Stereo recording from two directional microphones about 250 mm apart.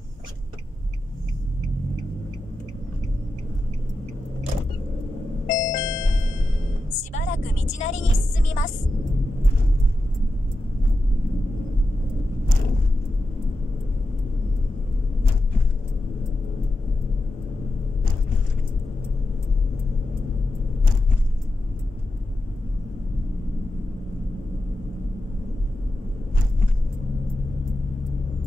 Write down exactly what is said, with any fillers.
しばらく道なりに進みます。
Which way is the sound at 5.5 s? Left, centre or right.
Left.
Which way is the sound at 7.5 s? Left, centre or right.
Left.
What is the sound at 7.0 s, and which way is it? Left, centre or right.
Vehicle, left.